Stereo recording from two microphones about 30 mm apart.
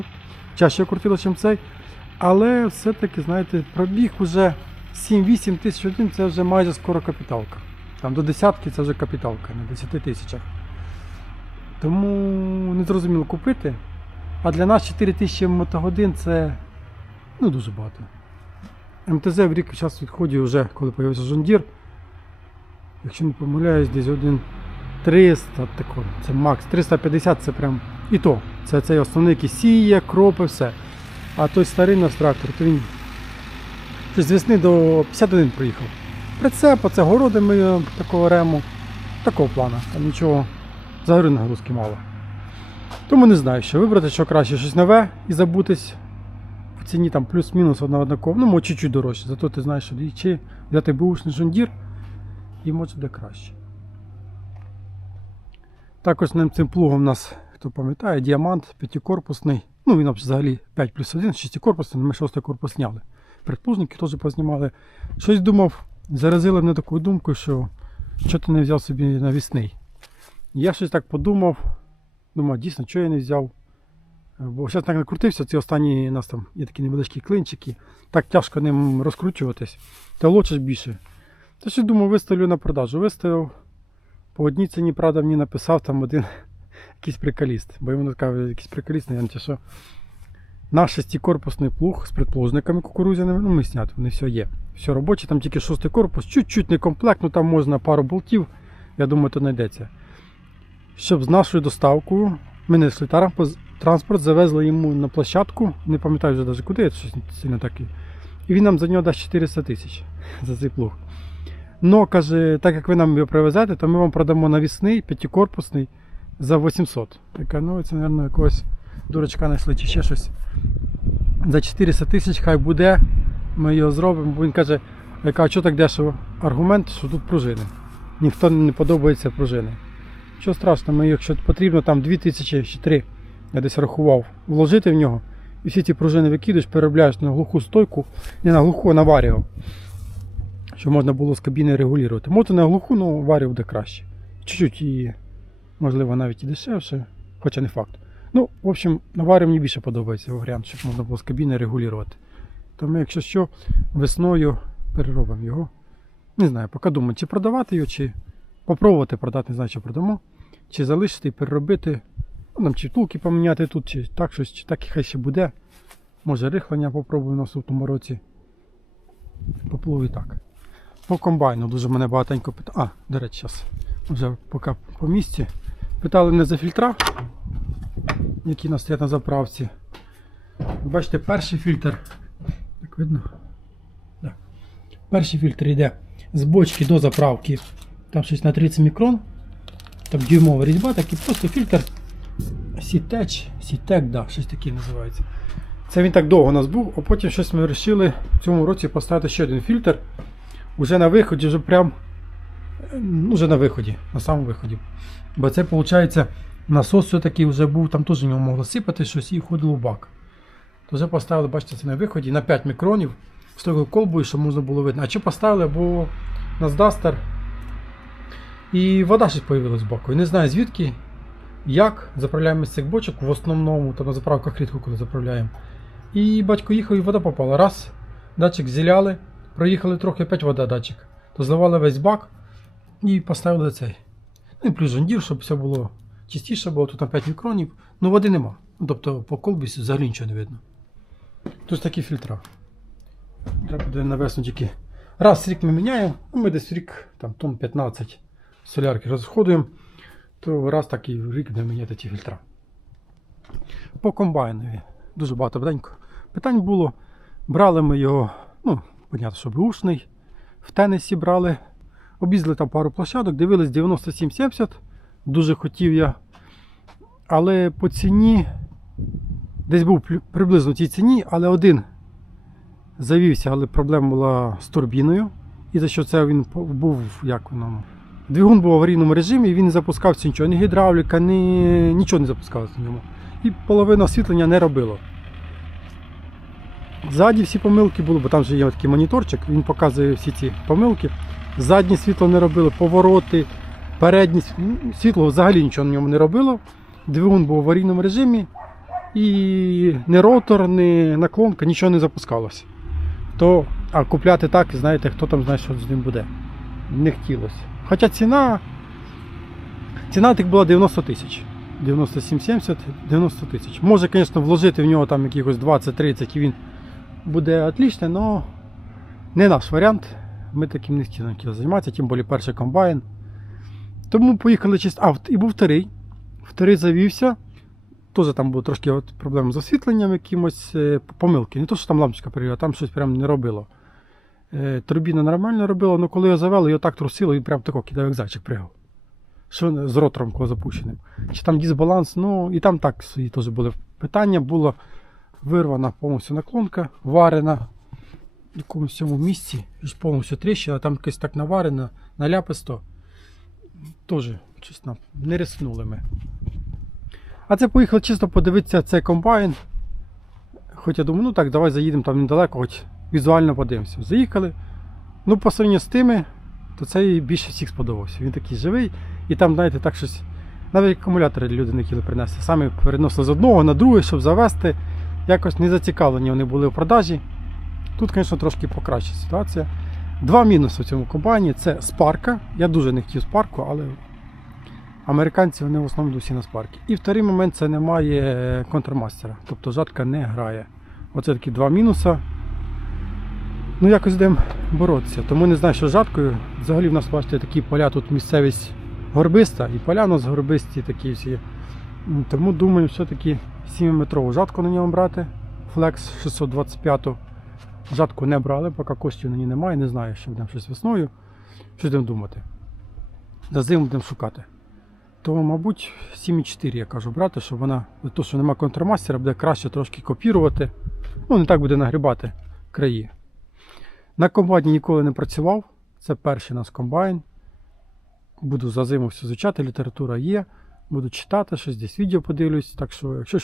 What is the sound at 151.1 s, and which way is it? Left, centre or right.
Speech, right.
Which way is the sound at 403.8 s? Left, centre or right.
Right.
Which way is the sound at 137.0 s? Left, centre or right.
Right.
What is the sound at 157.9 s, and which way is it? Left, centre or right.
Speech, right.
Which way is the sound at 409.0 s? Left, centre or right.
Centre.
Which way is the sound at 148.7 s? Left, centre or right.
Right.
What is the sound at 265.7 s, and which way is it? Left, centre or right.
Speech, right.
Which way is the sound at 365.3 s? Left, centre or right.
Right.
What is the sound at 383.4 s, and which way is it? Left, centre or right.
Speech, centre.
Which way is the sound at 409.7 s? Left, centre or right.
Right.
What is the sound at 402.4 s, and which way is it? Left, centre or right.
Speech, centre.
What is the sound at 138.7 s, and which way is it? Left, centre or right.
Speech, right.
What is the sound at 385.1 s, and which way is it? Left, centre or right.
Speech, right.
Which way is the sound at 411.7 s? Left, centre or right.
Right.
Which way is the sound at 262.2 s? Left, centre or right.
Centre.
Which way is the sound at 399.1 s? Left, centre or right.
Right.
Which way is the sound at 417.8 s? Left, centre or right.
Centre.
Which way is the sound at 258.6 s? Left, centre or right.
Right.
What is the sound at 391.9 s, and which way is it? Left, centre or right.
Speech, right.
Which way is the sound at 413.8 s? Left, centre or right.
Centre.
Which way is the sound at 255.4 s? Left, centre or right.
Right.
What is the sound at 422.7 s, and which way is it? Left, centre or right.
Speech, right.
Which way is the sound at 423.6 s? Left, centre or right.
Right.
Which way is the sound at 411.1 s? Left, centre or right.
Right.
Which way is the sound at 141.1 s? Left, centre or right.
Right.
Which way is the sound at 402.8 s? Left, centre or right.
Centre.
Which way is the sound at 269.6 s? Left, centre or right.
Right.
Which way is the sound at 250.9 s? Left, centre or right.
Centre.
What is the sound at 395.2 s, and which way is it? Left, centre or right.
Speech, centre.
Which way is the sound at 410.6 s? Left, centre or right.
Right.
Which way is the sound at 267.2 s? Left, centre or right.
Right.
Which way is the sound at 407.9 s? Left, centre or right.
Centre.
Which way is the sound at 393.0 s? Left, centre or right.
Centre.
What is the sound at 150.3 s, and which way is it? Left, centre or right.
Speech, centre.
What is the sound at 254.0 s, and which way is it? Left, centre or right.
A man's voice, centre.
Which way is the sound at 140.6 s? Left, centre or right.
Right.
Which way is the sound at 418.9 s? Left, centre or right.
Right.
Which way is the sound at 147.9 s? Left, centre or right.
Right.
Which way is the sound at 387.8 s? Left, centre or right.
Right.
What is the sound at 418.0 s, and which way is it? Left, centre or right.
Speech, centre.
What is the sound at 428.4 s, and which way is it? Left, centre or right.
Speech, right.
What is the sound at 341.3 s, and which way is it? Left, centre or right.
Speech, right.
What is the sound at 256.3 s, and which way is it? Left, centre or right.
Speech, right.